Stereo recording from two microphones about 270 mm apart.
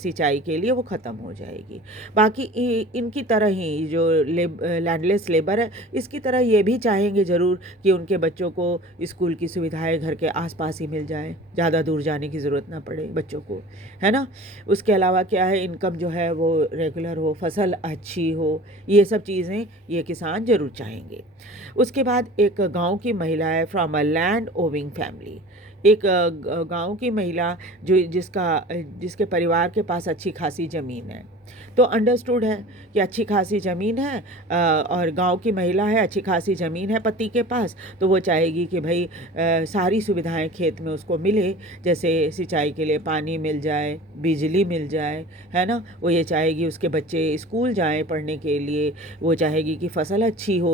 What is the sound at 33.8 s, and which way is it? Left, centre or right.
Speech, right.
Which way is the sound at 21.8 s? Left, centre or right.
Right.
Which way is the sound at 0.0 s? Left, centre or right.
Right.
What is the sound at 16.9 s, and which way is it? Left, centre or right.
Speech, right.